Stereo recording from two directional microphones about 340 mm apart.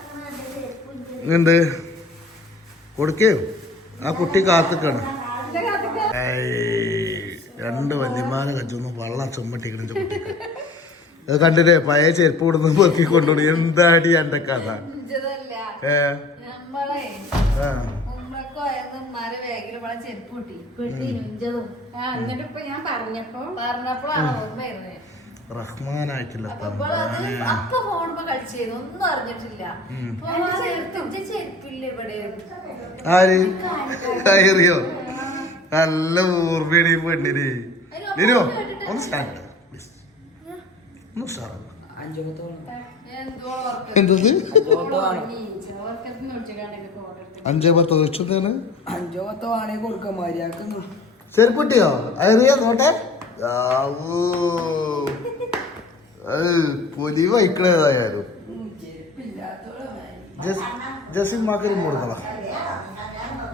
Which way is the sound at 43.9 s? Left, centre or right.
Left.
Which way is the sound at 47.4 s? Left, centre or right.
Centre.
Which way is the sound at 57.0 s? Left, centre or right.
Centre.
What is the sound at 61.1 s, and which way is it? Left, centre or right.
A man's voice, centre.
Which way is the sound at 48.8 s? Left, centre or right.
Centre.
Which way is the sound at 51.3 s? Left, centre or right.
Centre.